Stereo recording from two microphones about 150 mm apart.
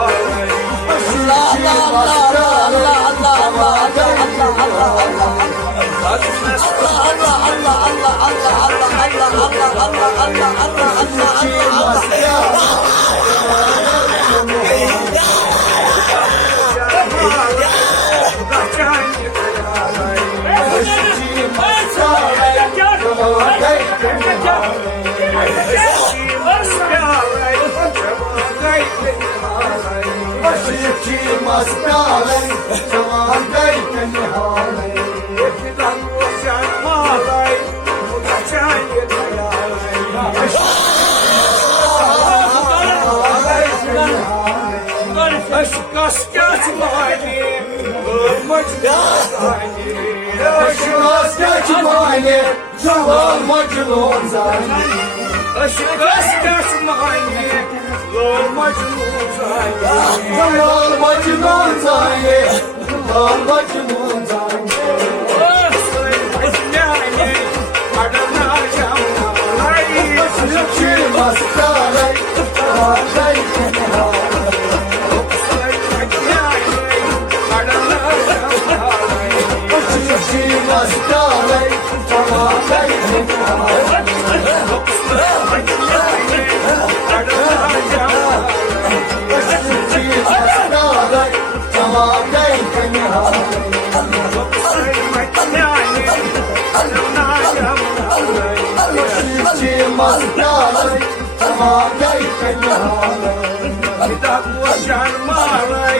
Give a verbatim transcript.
Must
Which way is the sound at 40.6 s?
45° left (ahead or behind).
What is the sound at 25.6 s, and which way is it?
Music, 50° left (ahead or behind).